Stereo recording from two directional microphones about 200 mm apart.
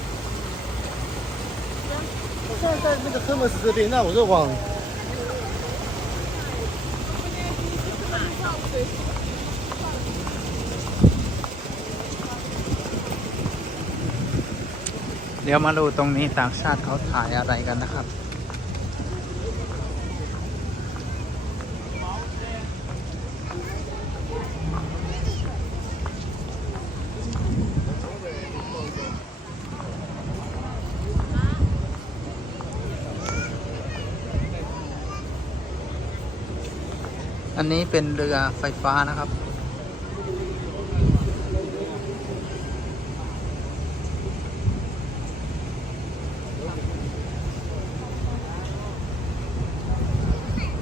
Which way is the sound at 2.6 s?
15° left (ahead or behind).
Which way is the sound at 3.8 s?
5° right (ahead or behind).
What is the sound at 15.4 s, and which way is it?
Speech, centre (ahead or behind).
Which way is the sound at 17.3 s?
20° left (ahead or behind).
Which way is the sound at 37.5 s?
5° right (ahead or behind).